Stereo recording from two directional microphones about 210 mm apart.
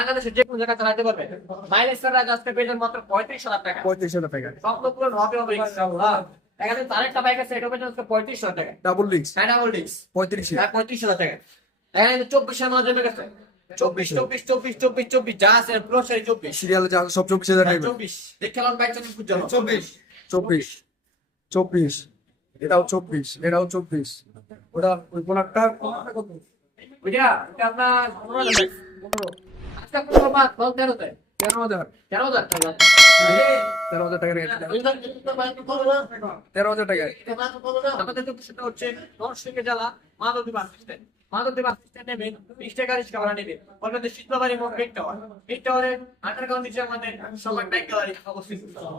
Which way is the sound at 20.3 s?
15° left (ahead or behind).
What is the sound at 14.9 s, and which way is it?
Speech, 55° right (ahead or behind).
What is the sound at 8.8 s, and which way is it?
Speech, 15° left (ahead or behind).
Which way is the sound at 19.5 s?
60° left (ahead or behind).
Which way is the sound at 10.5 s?
45° right (ahead or behind).